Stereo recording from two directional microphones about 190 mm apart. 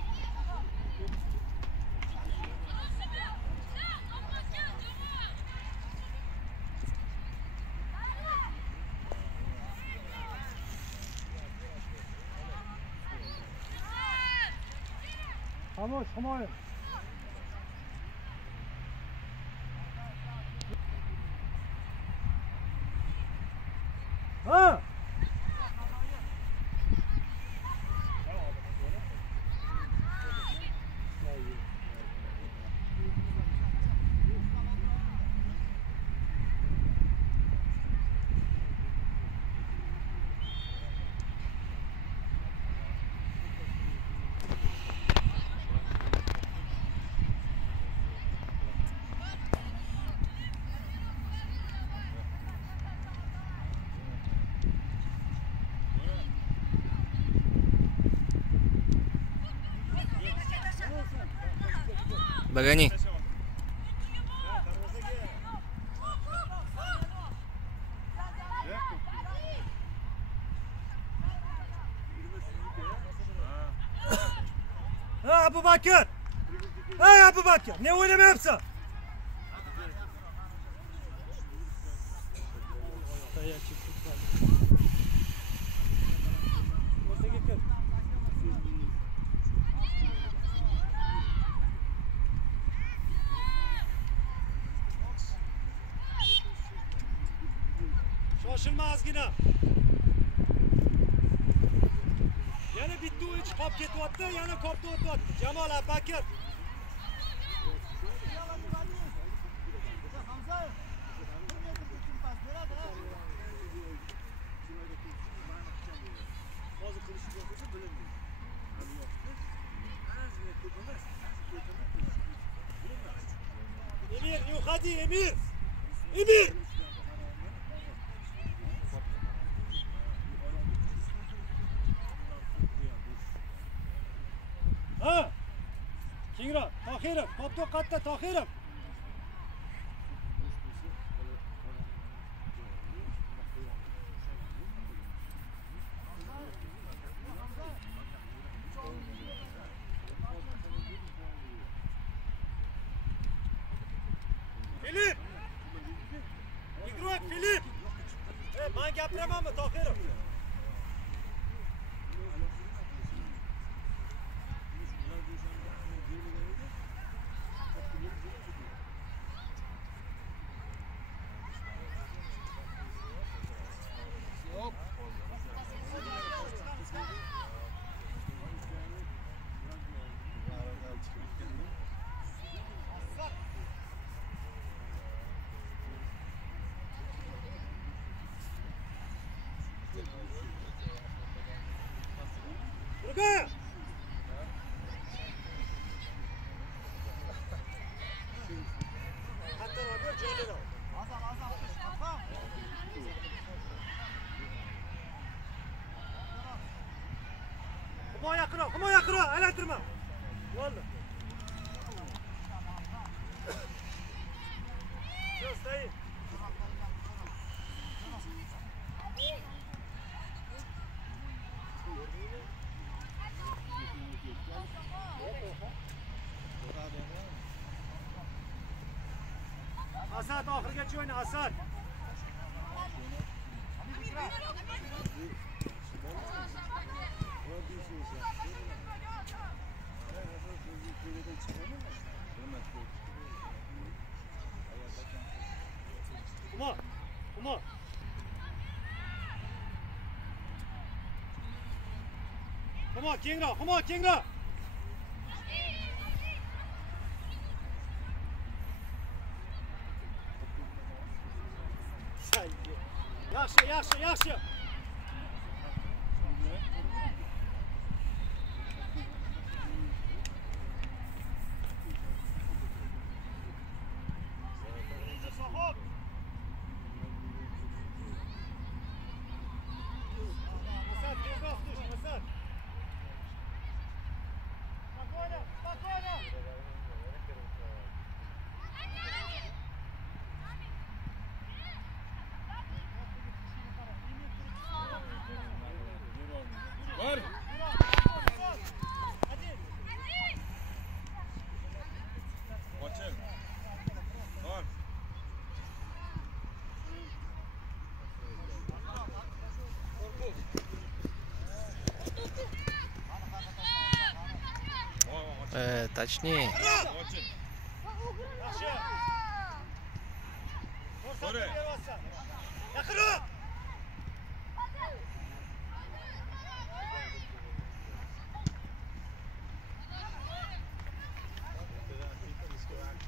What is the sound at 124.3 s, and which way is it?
Speech, 30° left (ahead or behind).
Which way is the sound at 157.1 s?
15° left (ahead or behind).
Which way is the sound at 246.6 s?
45° left (ahead or behind).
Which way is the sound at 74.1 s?
30° right (ahead or behind).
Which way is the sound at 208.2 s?
15° left (ahead or behind).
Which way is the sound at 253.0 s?
45° left (ahead or behind).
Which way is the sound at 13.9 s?
50° left (ahead or behind).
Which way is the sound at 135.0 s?
35° left (ahead or behind).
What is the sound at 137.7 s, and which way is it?
Speech, 35° left (ahead or behind).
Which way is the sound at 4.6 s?
55° left (ahead or behind).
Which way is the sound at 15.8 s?
5° right (ahead or behind).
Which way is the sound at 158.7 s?
35° left (ahead or behind).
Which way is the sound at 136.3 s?
35° left (ahead or behind).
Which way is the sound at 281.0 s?
55° left (ahead or behind).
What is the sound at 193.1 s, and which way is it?
Speech, 55° left (ahead or behind).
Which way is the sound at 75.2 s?
25° right (ahead or behind).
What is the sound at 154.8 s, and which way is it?
Vehicle, 20° left (ahead or behind).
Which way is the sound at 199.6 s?
50° left (ahead or behind).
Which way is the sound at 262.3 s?
25° left (ahead or behind).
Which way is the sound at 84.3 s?
5° left (ahead or behind).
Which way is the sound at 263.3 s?
30° left (ahead or behind).